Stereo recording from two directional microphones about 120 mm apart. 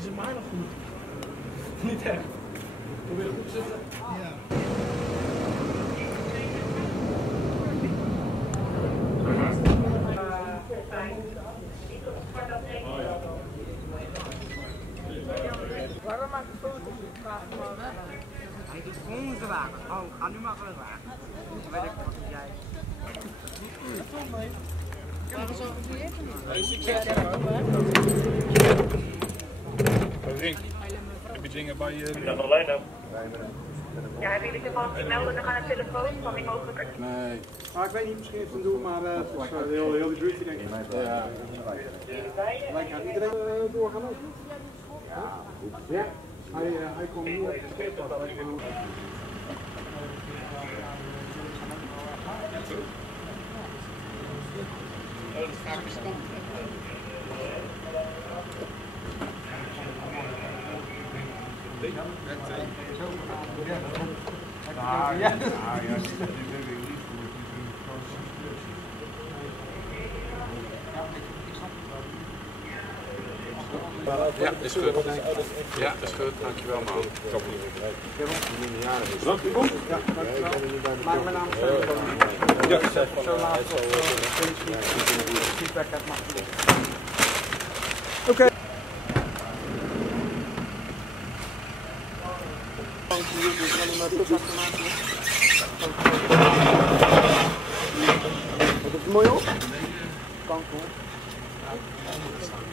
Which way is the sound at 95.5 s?
5° right (ahead or behind).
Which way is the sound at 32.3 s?
15° left (ahead or behind).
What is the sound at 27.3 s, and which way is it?
Speech, centre (ahead or behind).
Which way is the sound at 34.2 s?
10° left (ahead or behind).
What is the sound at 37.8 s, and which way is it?
A man's voice, 25° right (ahead or behind).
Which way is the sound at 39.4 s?
30° right (ahead or behind).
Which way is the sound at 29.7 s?
Centre (ahead or behind).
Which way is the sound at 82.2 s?
5° left (ahead or behind).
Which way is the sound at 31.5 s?
5° right (ahead or behind).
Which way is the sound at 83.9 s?
Centre (ahead or behind).